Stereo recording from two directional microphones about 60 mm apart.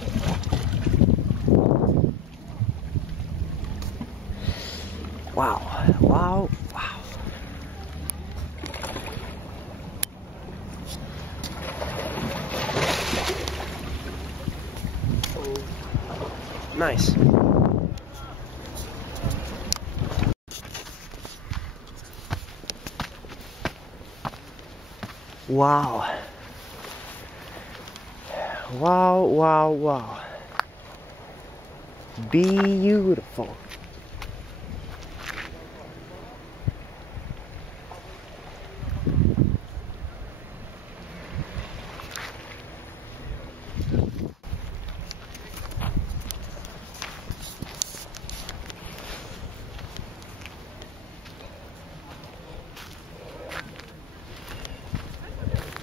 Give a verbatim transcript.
Wow, wow, wow. Nice. Wow. Wow, wow, wow. Beautiful.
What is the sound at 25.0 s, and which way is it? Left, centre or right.
Walk, centre.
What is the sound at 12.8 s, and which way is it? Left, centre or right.
Boat, centre.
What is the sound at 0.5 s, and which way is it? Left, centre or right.
Boat, centre.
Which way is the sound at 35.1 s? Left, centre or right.
Centre.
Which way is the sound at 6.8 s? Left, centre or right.
Left.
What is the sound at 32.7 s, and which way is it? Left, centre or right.
Speech, left.